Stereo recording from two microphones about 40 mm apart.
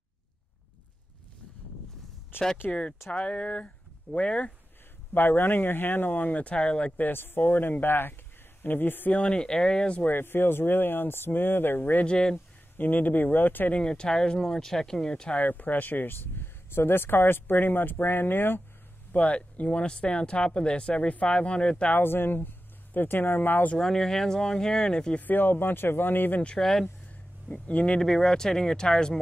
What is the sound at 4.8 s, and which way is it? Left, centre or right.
Speech, left.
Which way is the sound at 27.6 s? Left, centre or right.
Left.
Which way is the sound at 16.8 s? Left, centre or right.
Left.